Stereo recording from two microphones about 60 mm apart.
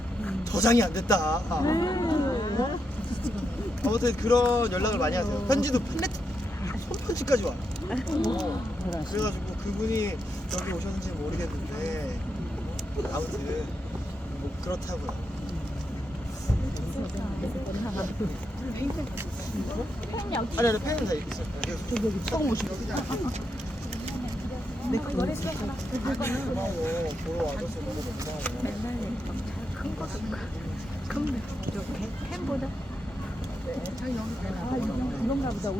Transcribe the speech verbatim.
저장이 안 됐다. 아. 어? 아무튼 그런 연락을 많이 하세요. 편지도 팬레터 손편지까지 와. 어. 그래가지고 그분이 여기 오셨는지 모르겠는데 아무튼 뭐 그렇다고요. 아니 아니 펜은 다 있어요. 처음 오시고 네, 그거를 고마워. 보러 와줘서 너무 고마워. 맨날 큰 거, 큰 이렇게 펜보다. 네, 아, 이건가 보다.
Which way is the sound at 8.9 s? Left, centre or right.
Left.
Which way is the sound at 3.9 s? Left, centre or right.
Left.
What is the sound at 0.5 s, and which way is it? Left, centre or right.
Speech, left.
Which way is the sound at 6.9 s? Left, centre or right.
Left.